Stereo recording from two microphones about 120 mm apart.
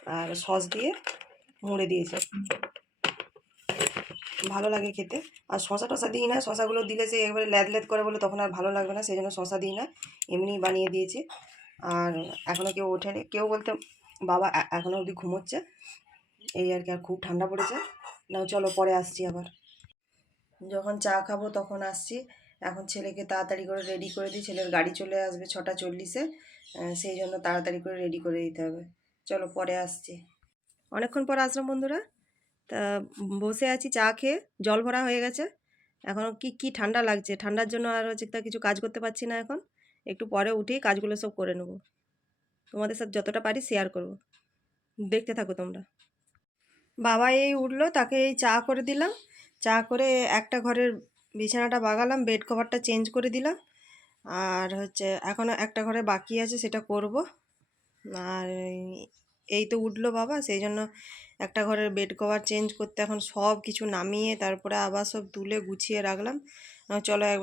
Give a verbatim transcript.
আর sauce দিয়ে মুড়ে দিয়েছে। ভালো লাগে খেতে। আর শশা টশা দিই না, শশাগুলো দিলে সে একেবারে ল্যাদ ল্যাদ করে বলে তখন আর ভালো লাগবে না, সেই জন্য শশা দিই না, এমনি বানিয়ে দিয়েছি। আর এখনও কেউ ওঠেনি, কেউ বলতে বাবা এখনও অবধি ঘুমোচ্ছে এই আর কি। আর খুব ঠান্ডা পড়েছে। না চলো পরে আসছি, আবার যখন চা খাবো তখন আসছি। এখন ছেলেকে তাড়াতাড়ি করে রেডি করে দিই, ছেলের গাড়ি চলে আসবে ছটা চল্লিশে, সেই জন্য তাড়াতাড়ি করে রেডি করে দিতে হবে। চলো পরে আসছি। অনেকক্ষণ পর আসলাম বন্ধুরা। তা বসে আছি চা খেয়ে, জল ভরা হয়ে গেছে। এখনও কি কি ঠান্ডা লাগছে, ঠান্ডার জন্য আর হচ্ছে তা কিছু কাজ করতে পারছি না। এখন একটু পরে উঠেই কাজগুলো সব করে নেব, তোমাদের সাথে যতটা পারি শেয়ার করব, দেখতে থাকো তোমরা। বাবা এই উঠলো, তাকে এই চা করে দিলাম। চা করে একটা ঘরের বিছানাটা বাগালাম, বেড কভারটা চেঞ্জ করে দিলাম। আর হচ্ছে এখনও একটা ঘরে বাকি আছে, সেটা করব। আর এই তো উঠলো বাবা, সেই জন্য একটা ঘরের বেড কভার চেঞ্জ করতে এখন সব কিছু নামিয়ে তারপরে আবার সব তুলে গুছিয়ে রাখলাম। চলো একবার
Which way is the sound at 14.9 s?
30° right (ahead or behind).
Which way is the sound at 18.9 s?
30° right (ahead or behind).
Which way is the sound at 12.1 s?
35° right (ahead or behind).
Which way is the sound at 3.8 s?
55° right (ahead or behind).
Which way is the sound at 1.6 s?
5° right (ahead or behind).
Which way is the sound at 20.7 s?
Centre (ahead or behind).